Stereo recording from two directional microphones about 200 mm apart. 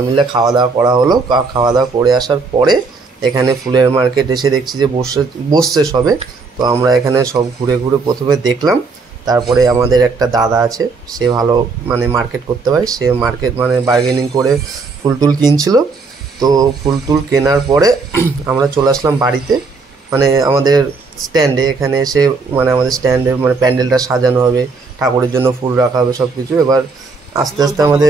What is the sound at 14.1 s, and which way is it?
Speech, 15° right (ahead or behind).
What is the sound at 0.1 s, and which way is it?
Speech, 20° right (ahead or behind).